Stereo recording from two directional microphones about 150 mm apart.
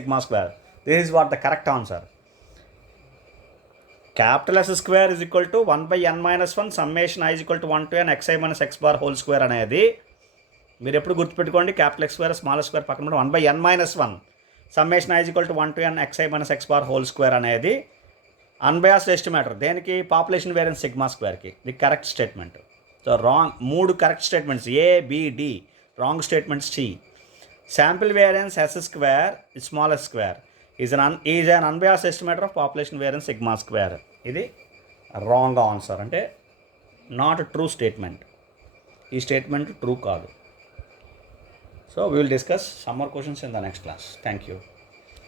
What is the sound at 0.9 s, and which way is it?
Speech, 20° right (ahead or behind).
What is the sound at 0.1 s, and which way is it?
Speech, 35° right (ahead or behind).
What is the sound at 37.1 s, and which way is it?
Speech, 50° right (ahead or behind).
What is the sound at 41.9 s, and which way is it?
Speech, 35° right (ahead or behind).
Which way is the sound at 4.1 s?
35° right (ahead or behind).